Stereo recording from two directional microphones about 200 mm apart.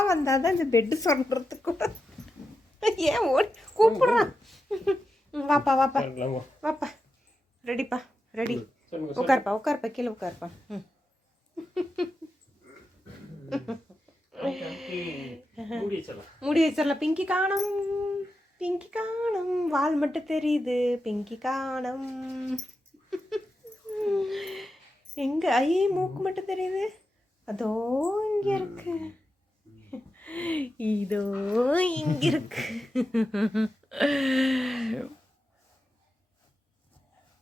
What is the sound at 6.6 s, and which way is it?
Speech, 5° right (ahead or behind).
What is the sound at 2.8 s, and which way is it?
Speech, centre (ahead or behind).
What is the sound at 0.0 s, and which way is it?
Speech, 15° left (ahead or behind).